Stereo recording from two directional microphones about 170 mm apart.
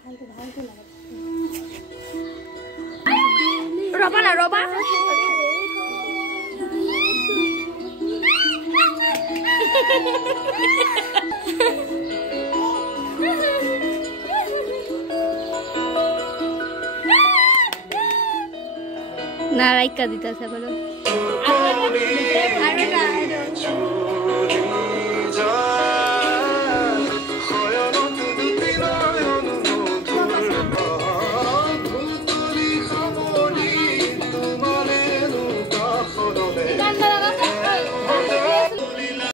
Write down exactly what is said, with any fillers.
ৰবা না ৰবা না রাইকা দিতেছে বলো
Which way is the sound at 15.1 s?
30° left (ahead or behind).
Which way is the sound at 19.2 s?
30° left (ahead or behind).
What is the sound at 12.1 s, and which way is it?
Music, 55° left (ahead or behind).